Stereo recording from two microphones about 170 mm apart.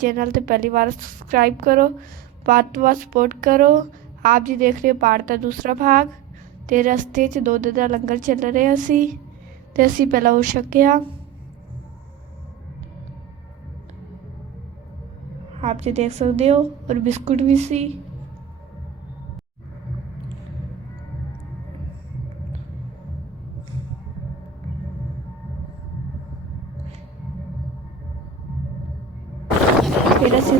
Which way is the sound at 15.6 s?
40° right (ahead or behind).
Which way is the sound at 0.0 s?
55° right (ahead or behind).